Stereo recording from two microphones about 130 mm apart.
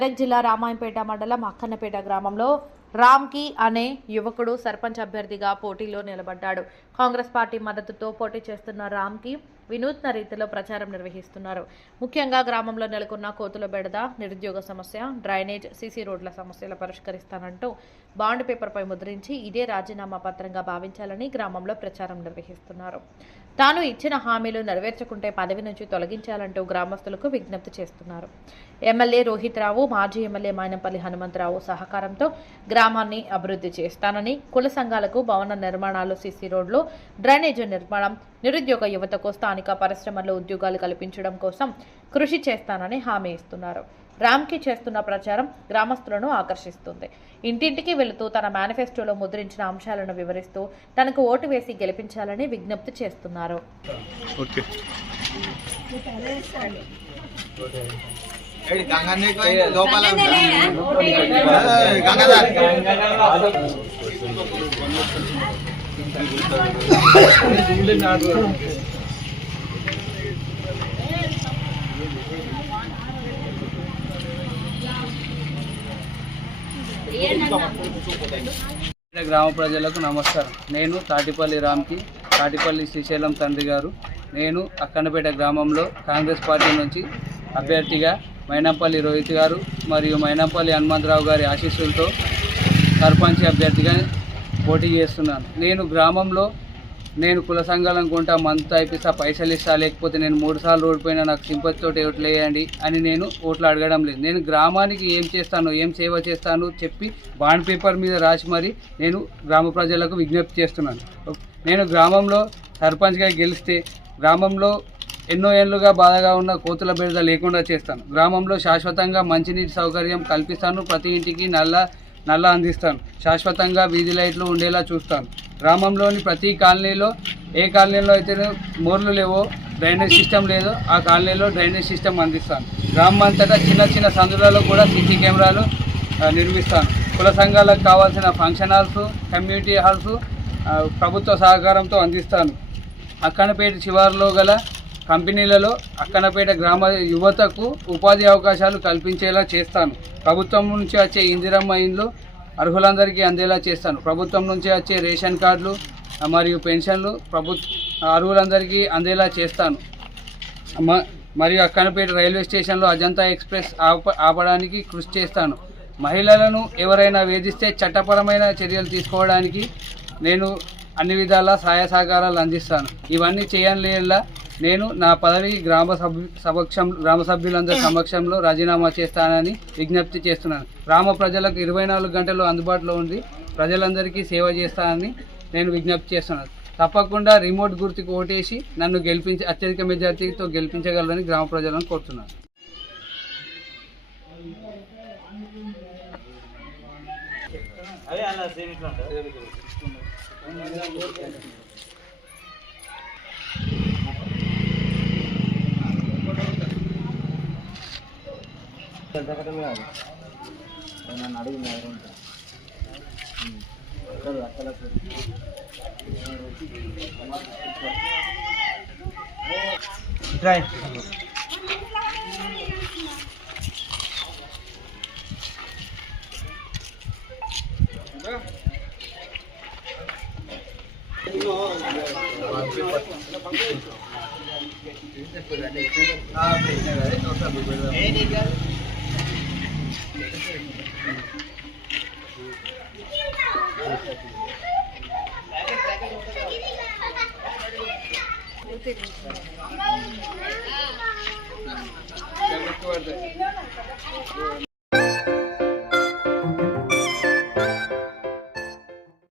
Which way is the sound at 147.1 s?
25° right (ahead or behind).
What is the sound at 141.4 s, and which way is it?
Speech, 35° right (ahead or behind).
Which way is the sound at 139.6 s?
30° right (ahead or behind).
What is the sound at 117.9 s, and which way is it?
A man's voice, 30° right (ahead or behind).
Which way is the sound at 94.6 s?
30° right (ahead or behind).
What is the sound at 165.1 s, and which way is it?
Speech, 30° right (ahead or behind).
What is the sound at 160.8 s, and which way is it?
Speech, 30° right (ahead or behind).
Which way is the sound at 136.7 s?
30° right (ahead or behind).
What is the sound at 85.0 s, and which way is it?
Speech, 30° right (ahead or behind).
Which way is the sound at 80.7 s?
25° right (ahead or behind).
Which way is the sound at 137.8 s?
25° right (ahead or behind).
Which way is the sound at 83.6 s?
25° right (ahead or behind).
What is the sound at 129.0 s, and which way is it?
Speech, 40° right (ahead or behind).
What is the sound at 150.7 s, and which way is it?
Speech, 25° right (ahead or behind).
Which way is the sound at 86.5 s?
15° right (ahead or behind).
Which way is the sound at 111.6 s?
30° right (ahead or behind).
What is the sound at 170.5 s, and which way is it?
Speech, 25° right (ahead or behind).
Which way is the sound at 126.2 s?
40° right (ahead or behind).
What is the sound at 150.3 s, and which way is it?
Speech, 40° right (ahead or behind).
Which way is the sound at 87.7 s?
35° right (ahead or behind).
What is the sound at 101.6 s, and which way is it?
Speech, 35° right (ahead or behind).